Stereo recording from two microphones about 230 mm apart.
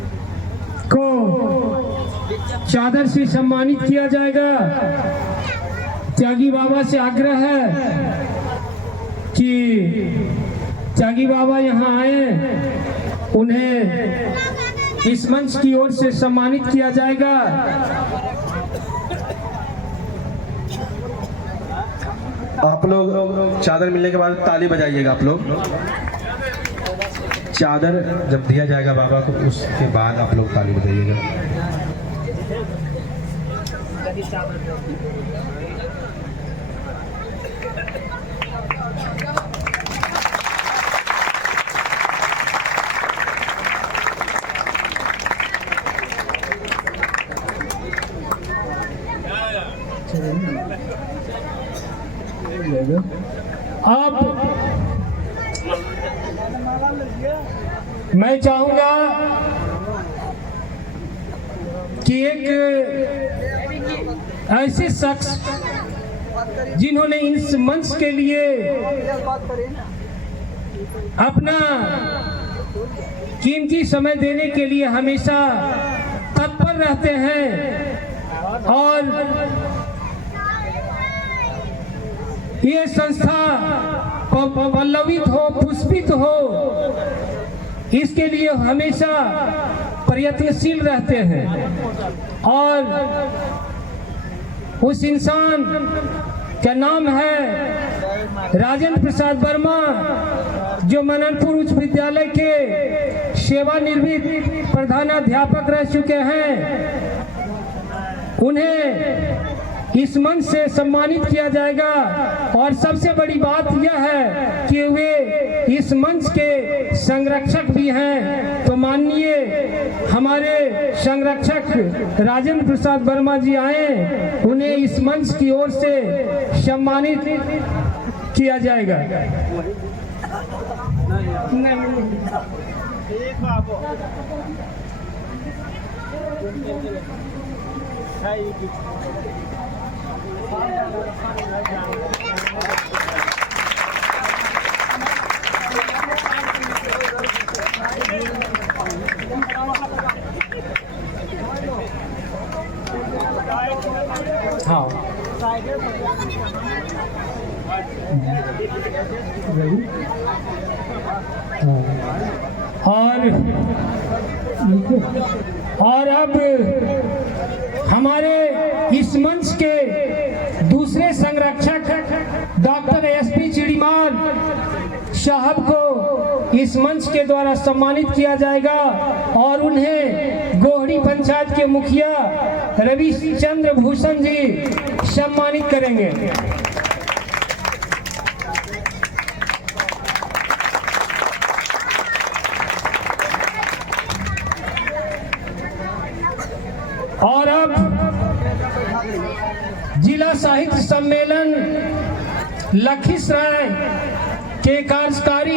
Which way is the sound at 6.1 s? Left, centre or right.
Left.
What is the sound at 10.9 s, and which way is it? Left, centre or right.
A man's voice, left.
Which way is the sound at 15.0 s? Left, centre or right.
Left.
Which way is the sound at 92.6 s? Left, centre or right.
Left.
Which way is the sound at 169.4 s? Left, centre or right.
Left.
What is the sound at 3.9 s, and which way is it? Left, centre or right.
A man's voice, left.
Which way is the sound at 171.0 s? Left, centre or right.
Left.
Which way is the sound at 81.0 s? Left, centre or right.
Left.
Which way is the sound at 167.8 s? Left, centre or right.
Left.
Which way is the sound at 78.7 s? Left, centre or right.
Left.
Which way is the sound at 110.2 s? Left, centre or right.
Left.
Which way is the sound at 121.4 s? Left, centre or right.
Left.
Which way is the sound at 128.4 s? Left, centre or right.
Left.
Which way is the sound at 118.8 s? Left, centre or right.
Left.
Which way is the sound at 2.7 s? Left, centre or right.
Left.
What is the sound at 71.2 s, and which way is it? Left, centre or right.
A man's voice, left.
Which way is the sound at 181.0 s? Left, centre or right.
Left.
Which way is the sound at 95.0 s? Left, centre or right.
Left.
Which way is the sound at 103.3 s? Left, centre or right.
Left.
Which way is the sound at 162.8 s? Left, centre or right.
Left.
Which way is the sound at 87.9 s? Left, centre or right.
Left.